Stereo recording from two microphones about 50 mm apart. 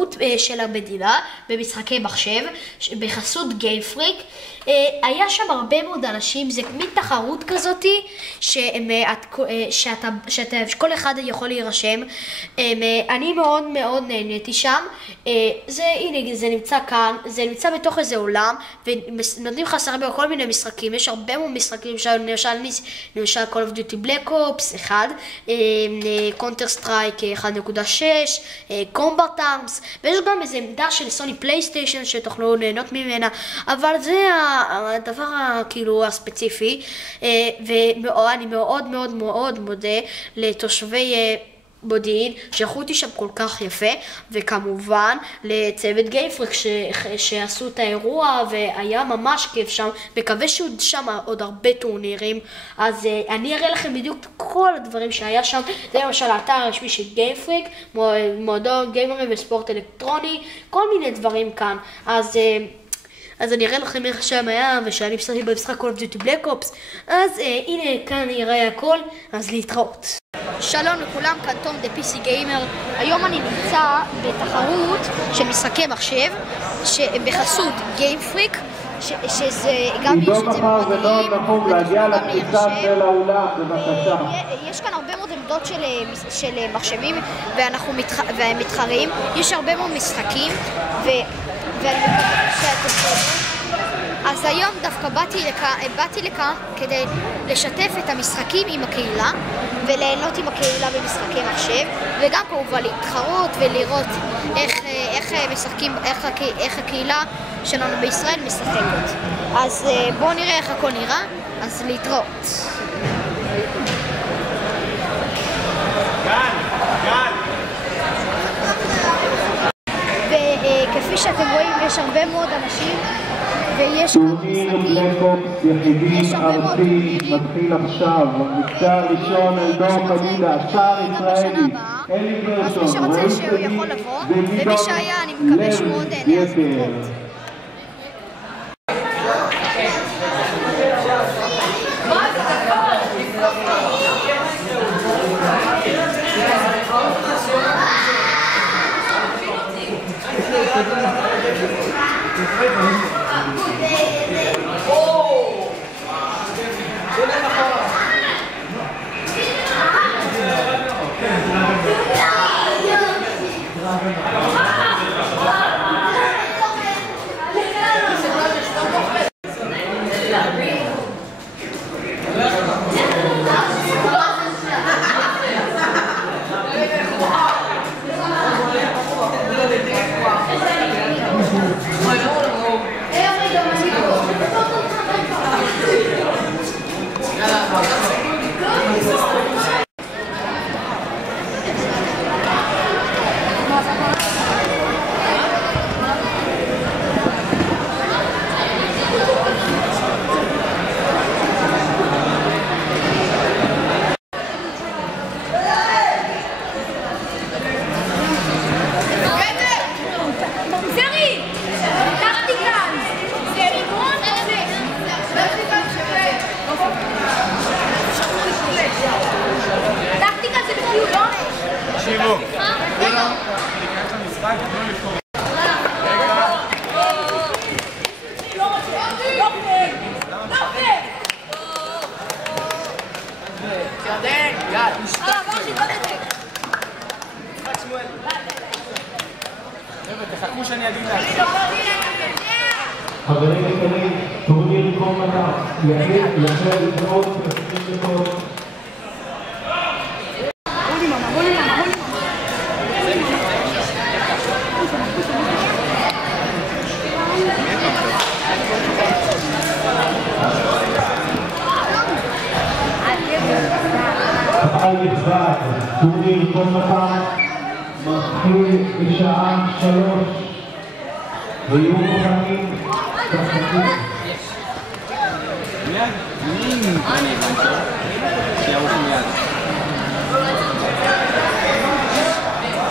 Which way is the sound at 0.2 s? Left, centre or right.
Centre.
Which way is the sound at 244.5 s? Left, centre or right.
Left.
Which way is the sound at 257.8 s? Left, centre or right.
Centre.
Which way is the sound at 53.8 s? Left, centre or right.
Centre.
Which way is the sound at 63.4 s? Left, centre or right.
Centre.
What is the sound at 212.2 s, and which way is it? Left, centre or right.
Chatter, centre.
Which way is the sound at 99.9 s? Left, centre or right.
Centre.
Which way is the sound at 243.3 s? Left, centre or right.
Centre.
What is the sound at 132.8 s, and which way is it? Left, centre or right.
A woman's voice, right.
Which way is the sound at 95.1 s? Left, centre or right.
Centre.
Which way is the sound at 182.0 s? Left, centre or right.
Centre.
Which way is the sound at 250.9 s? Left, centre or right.
Centre.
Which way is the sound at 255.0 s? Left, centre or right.
Centre.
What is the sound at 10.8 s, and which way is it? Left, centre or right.
A woman's voice, centre.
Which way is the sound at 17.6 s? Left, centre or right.
Centre.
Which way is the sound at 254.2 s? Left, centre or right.
Centre.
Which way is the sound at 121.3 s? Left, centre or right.
Centre.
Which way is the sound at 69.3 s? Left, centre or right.
Centre.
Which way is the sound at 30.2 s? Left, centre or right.
Centre.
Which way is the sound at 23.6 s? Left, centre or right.
Centre.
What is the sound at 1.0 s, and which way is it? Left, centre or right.
A woman's voice, centre.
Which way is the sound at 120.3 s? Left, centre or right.
Centre.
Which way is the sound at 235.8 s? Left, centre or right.
Centre.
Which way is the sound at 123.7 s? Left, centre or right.
Right.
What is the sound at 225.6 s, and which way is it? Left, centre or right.
Run, left.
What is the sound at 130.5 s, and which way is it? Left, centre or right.
A man's voice, right.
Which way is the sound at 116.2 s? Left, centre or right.
Centre.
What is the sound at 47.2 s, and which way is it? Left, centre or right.
A woman's voice, centre.